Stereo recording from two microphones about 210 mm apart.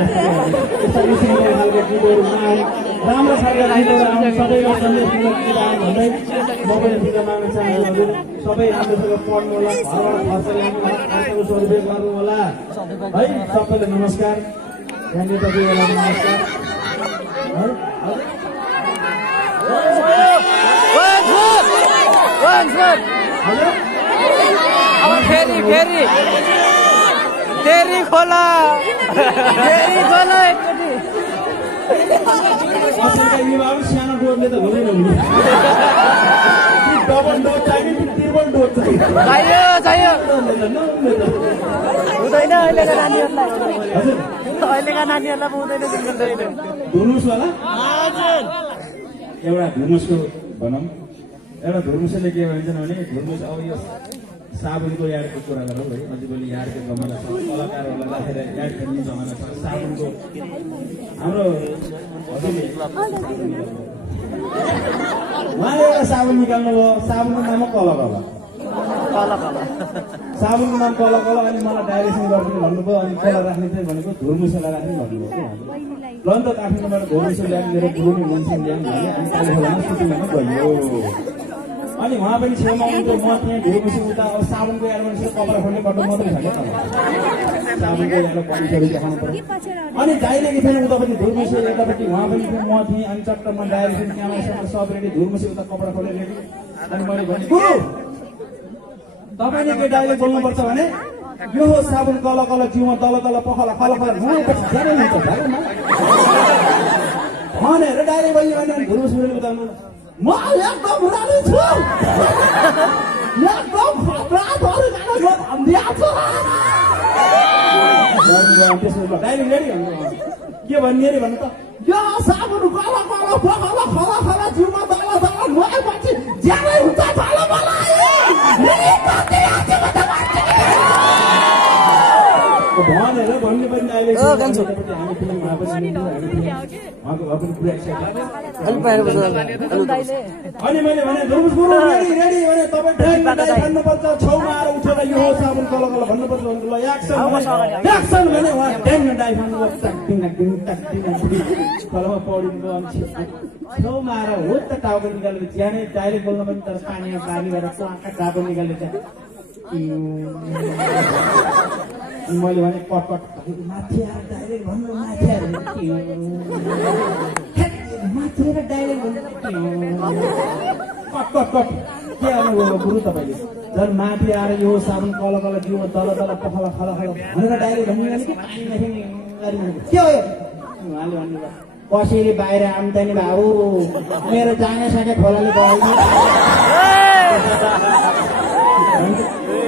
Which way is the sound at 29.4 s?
10° left (ahead or behind).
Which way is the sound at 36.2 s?
45° left (ahead or behind).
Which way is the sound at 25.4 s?
15° right (ahead or behind).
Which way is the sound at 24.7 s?
35° right (ahead or behind).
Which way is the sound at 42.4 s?
10° left (ahead or behind).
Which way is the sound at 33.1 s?
25° left (ahead or behind).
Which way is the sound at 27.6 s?
15° right (ahead or behind).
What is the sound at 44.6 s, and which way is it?
Speech, 10° left (ahead or behind).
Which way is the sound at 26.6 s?
30° right (ahead or behind).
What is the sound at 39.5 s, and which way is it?
Speech, 10° left (ahead or behind).